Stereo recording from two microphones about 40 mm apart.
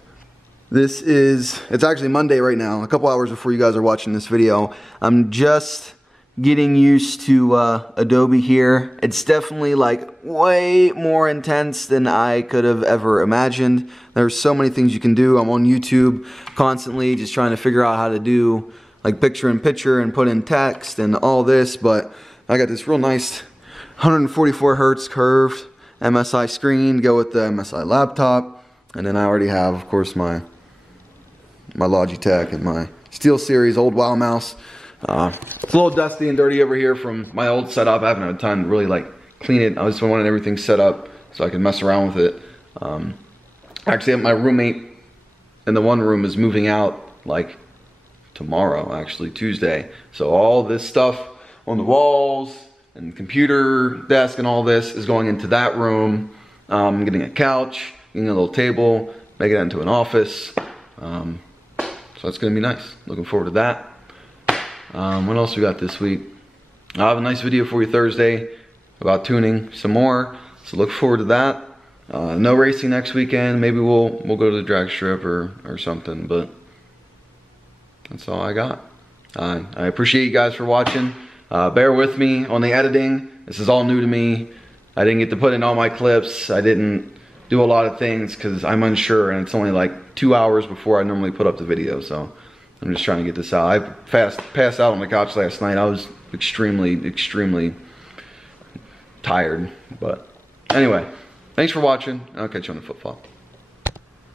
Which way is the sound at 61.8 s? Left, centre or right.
Centre.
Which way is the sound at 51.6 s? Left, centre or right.
Centre.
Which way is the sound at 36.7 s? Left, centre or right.
Centre.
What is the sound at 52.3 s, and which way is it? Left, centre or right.
Speech, centre.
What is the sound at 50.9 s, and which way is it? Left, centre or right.
A man's voice, centre.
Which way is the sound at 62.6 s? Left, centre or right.
Centre.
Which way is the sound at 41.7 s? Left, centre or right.
Centre.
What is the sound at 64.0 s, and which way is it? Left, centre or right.
Chop, centre.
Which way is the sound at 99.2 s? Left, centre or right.
Centre.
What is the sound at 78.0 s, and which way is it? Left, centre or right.
A man's voice, centre.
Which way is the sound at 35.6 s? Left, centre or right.
Left.